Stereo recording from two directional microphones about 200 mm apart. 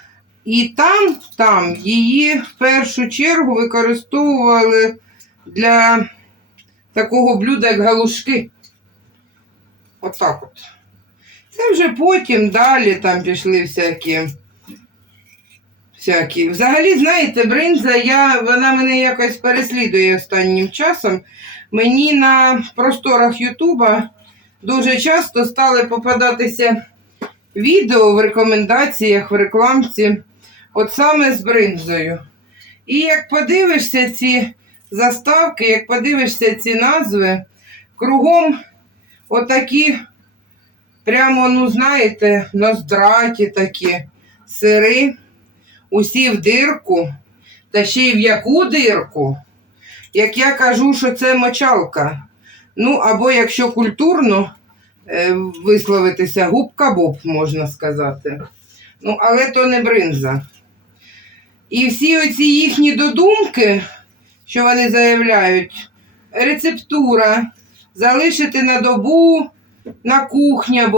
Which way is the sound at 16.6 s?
45° right (ahead or behind).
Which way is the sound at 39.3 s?
45° right (ahead or behind).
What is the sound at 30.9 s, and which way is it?
Speech, 45° right (ahead or behind).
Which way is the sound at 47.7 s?
50° right (ahead or behind).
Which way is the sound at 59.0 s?
45° right (ahead or behind).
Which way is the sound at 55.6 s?
40° right (ahead or behind).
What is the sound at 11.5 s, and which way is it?
Speech, 45° right (ahead or behind).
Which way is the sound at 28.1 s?
40° right (ahead or behind).